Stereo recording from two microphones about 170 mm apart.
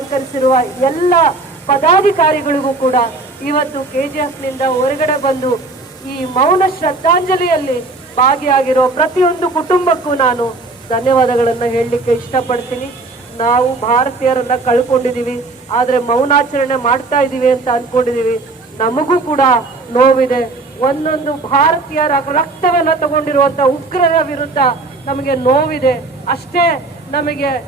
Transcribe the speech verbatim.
ಸಹಕರಿಸಿರುವ ಎಲ್ಲ ಪದಾಧಿಕಾರಿಗಳಿಗೂ ಕೂಡ ಇವತ್ತು ಕೆಜಿಎಫ್ ನಿಂದ ಹೊರಗಡೆ ಬಂದು ಈ ಮೌನ ಶ್ರದ್ಧಾಂಜಲಿಯಲ್ಲಿ ಭಾಗಿಯಾಗಿರೋ ಪ್ರತಿಯೊಂದು ಕುಟುಂಬಕ್ಕೂ ನಾನು ಧನ್ಯವಾದಗಳನ್ನು ಹೇಳಲಿಕ್ಕೆ ಇಷ್ಟಪಡ್ತೀನಿ. ನಾವು ಭಾರತೀಯರನ್ನ ಕಳ್ಕೊಂಡಿದೀವಿ, ಆದ್ರೆ ಮೌನಾಚರಣೆ ಮಾಡ್ತಾ ಇದೀವಿ ಅಂತ ಅನ್ಕೊಂಡಿದೀವಿ. ನಮಗೂ ಕೂಡ ನೋವಿದೆ. ಒಂದೊಂದು ಭಾರತೀಯರ ರಕ್ತವನ್ನ ತಗೊಂಡಿರುವಂತ ಉಗ್ರರ ವಿರುದ್ಧ ನಮಗೆ ನೋವಿದೆ. ಅಷ್ಟೇ ನಮಗೆ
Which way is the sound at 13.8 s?
45° left (ahead or behind).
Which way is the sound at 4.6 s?
40° left (ahead or behind).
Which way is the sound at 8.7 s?
35° left (ahead or behind).